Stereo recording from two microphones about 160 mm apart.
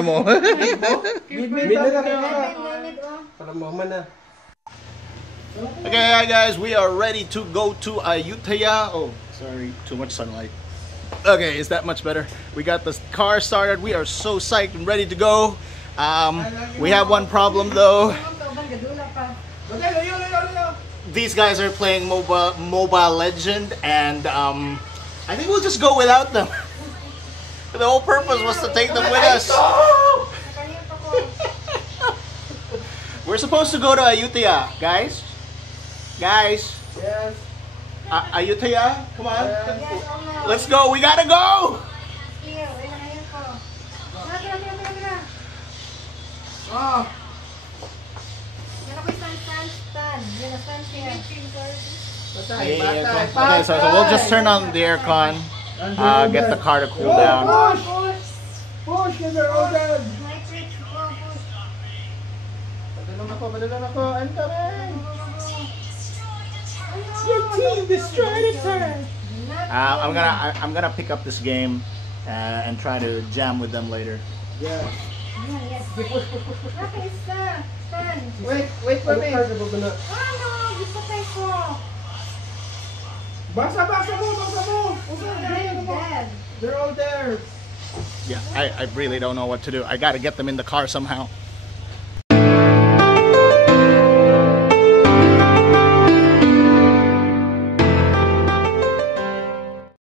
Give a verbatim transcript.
mo. Okay guys, we are ready to go to Ayutthaya. Oh, sorry, too much sunlight. Okay, is that much better? We got the car started. We are so psyched and ready to go. Um, we have one problem though. These guys are playing Mobile Mobile Legend, and um, I think we'll just go without them. The whole purpose was to take them with us. We're supposed to go to Ayutthaya, guys. Guys. Yes. Uh, Ayutthaya, come on. Yes. Let's go. We gotta go. Oh. Okay, so, so we'll just turn on the aircon, uh, get the car to cool down. Uh, I'm gonna I, I'm gonna pick up this game uh, and try to jam with them later. Yeah. Wait, wait for me. Basa, basa mo, basa mo. They're all there. Yeah, I, I really don't know what to do. I gotta get them in the car somehow.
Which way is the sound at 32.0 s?
20° right (ahead or behind).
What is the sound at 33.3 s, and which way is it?
A man's voice, 5° right (ahead or behind).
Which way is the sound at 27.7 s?
Centre (ahead or behind).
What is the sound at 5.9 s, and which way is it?
A man's voice, centre (ahead or behind).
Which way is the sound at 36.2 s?
10° right (ahead or behind).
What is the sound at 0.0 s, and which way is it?
A man's voice, centre (ahead or behind).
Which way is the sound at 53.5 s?
15° right (ahead or behind).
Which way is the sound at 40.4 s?
10° right (ahead or behind).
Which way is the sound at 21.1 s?
5° right (ahead or behind).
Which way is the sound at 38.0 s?
10° right (ahead or behind).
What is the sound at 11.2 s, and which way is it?
A man's voice, centre (ahead or behind).